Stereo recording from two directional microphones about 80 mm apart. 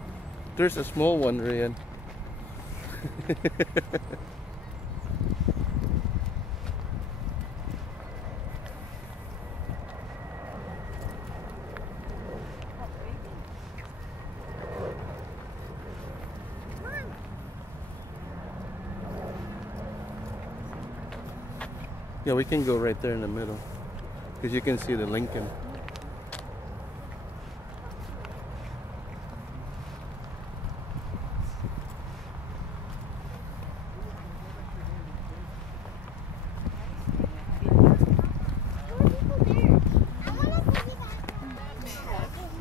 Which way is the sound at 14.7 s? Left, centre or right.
Right.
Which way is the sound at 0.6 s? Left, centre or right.
Left.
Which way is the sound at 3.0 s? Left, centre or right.
Left.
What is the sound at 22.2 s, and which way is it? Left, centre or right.
Speech, left.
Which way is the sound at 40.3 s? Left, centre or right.
Left.